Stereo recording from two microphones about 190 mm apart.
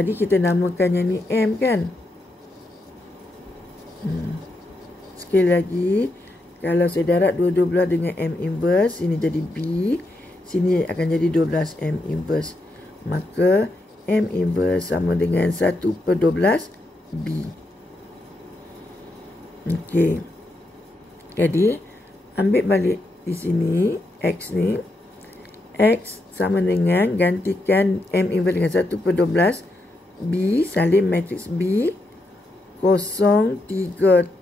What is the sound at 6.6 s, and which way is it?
Speech, 60° left (ahead or behind).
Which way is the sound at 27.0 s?
10° left (ahead or behind).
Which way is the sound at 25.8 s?
60° left (ahead or behind).